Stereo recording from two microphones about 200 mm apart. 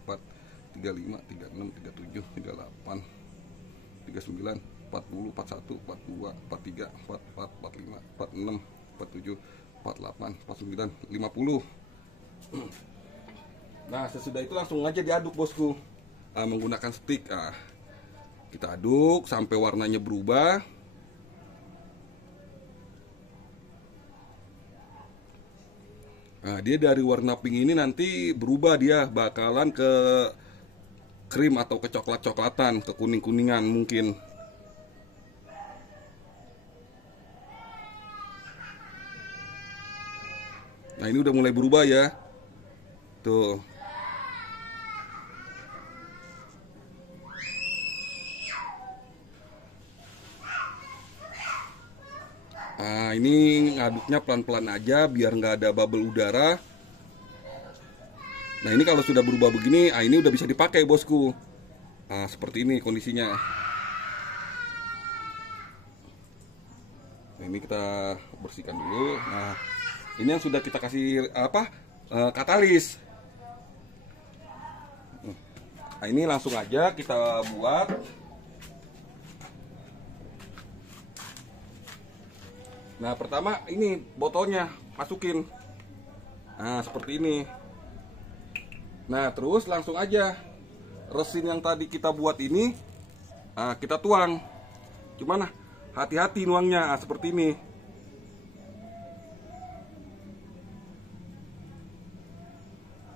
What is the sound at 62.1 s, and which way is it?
Speech, 55° left (ahead or behind).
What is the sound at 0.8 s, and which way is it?
Speech, 55° left (ahead or behind).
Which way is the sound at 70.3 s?
30° left (ahead or behind).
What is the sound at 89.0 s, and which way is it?
A man's voice, 20° right (ahead or behind).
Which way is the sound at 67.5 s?
30° left (ahead or behind).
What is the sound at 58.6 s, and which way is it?
Speech, 55° left (ahead or behind).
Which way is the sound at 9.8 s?
55° left (ahead or behind).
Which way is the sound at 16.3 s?
50° left (ahead or behind).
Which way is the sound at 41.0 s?
55° left (ahead or behind).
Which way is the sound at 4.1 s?
55° left (ahead or behind).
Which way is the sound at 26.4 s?
55° left (ahead or behind).